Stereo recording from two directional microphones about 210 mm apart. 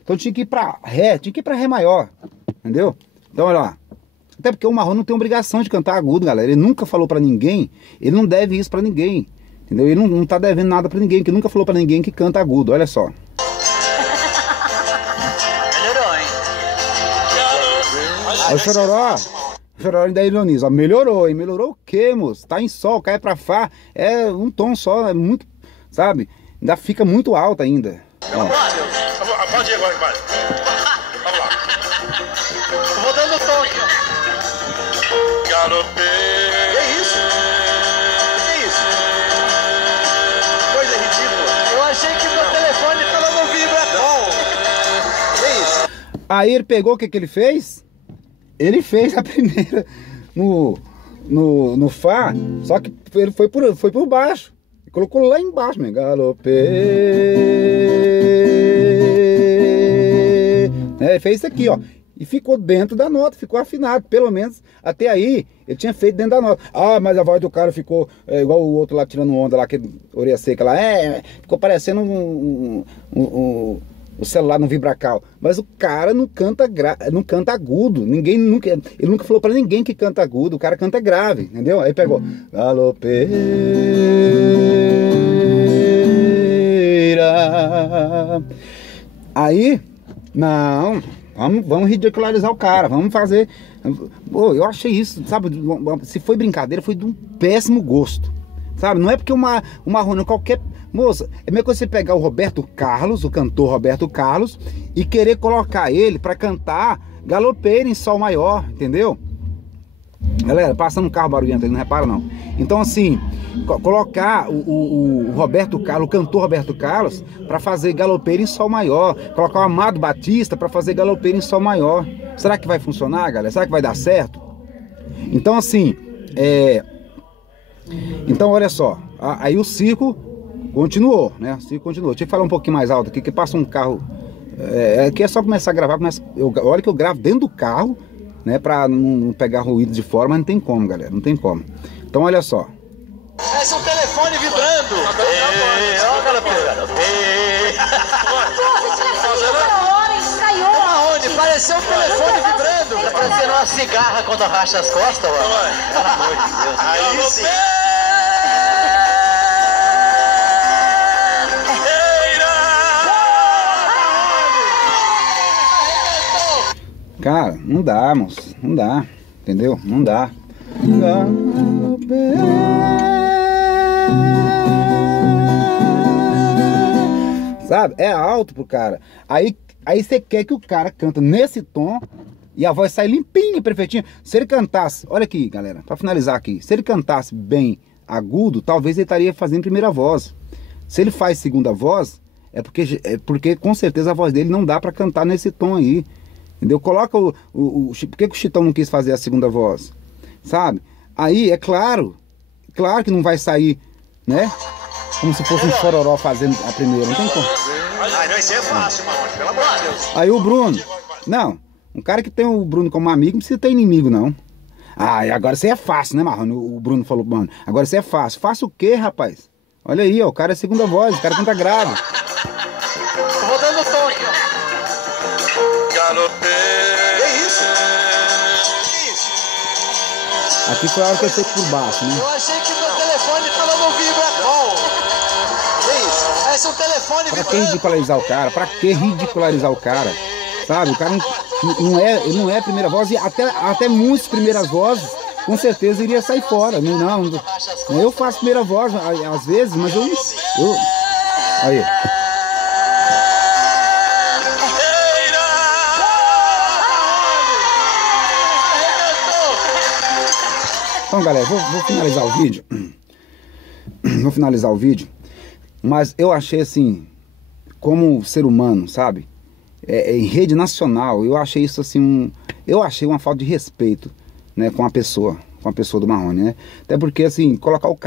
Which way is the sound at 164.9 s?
20° right (ahead or behind).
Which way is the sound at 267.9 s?
5° right (ahead or behind).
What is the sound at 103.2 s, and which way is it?
Speech, centre (ahead or behind).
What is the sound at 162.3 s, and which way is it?
Music, 35° right (ahead or behind).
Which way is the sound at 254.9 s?
50° right (ahead or behind).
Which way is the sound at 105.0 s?
Centre (ahead or behind).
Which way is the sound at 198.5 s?
Centre (ahead or behind).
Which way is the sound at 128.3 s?
Centre (ahead or behind).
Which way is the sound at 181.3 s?
Centre (ahead or behind).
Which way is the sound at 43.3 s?
35° right (ahead or behind).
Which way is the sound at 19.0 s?
10° right (ahead or behind).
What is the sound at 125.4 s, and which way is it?
Speech, centre (ahead or behind).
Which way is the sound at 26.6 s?
Centre (ahead or behind).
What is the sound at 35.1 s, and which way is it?
Music, 35° right (ahead or behind).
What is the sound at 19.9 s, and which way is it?
Speech, centre (ahead or behind).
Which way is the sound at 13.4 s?
15° right (ahead or behind).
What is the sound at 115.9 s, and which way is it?
Speech, centre (ahead or behind).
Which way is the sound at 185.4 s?
Centre (ahead or behind).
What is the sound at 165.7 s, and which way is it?
Music, 20° right (ahead or behind).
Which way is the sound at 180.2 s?
45° left (ahead or behind).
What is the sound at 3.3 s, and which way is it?
Speech, centre (ahead or behind).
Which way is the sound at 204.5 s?
10° right (ahead or behind).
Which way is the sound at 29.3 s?
35° right (ahead or behind).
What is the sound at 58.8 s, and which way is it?
Music, 35° left (ahead or behind).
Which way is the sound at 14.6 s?
35° right (ahead or behind).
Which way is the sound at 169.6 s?
Centre (ahead or behind).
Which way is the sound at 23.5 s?
Centre (ahead or behind).